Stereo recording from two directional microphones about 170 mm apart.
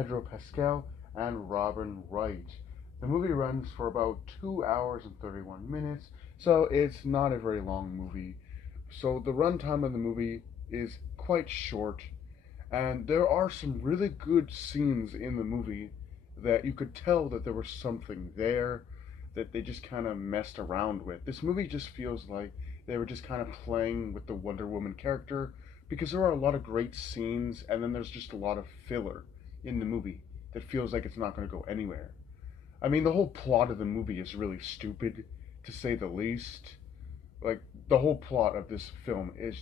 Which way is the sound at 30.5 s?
40° right (ahead or behind).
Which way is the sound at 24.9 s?
35° right (ahead or behind).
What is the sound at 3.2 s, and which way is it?
Speech, 30° right (ahead or behind).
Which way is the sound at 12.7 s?
40° right (ahead or behind).